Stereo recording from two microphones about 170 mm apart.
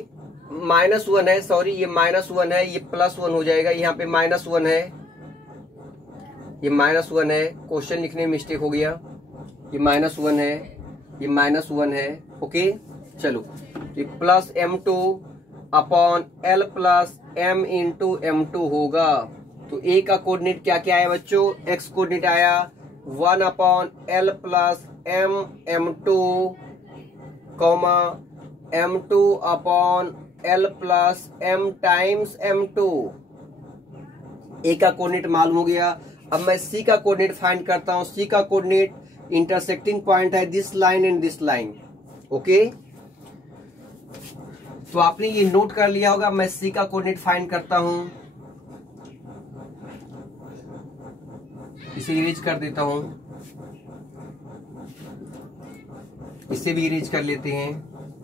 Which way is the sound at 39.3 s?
20° right (ahead or behind).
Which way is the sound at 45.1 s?
20° left (ahead or behind).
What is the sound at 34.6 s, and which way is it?
A man's voice, 15° right (ahead or behind).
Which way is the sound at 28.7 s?
15° right (ahead or behind).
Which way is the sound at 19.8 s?
10° right (ahead or behind).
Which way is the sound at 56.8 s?
20° left (ahead or behind).